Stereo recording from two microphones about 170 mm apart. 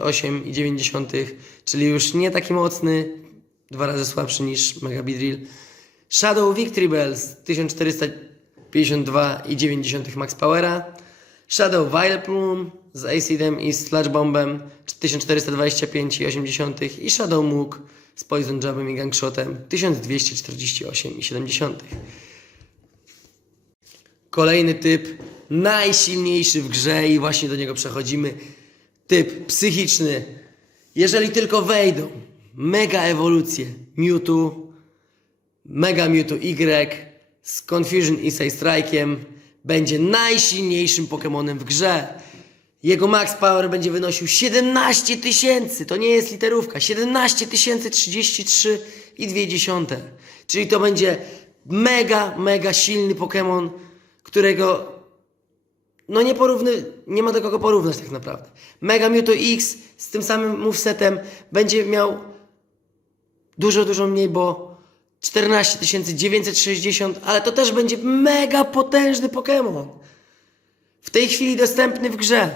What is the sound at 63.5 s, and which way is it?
A man's voice, 20° right (ahead or behind).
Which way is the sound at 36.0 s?
20° right (ahead or behind).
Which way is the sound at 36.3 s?
20° right (ahead or behind).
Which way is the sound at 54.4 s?
20° right (ahead or behind).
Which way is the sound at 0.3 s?
10° right (ahead or behind).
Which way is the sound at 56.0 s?
20° right (ahead or behind).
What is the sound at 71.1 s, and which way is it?
A man's voice, 20° right (ahead or behind).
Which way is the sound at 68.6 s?
5° left (ahead or behind).